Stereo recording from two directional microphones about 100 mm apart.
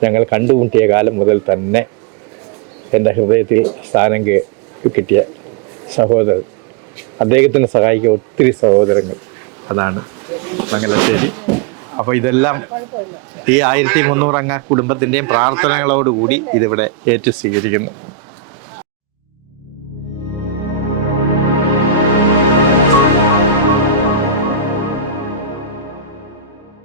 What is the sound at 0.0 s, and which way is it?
Speech, 25° right (ahead or behind).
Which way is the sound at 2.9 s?
25° right (ahead or behind).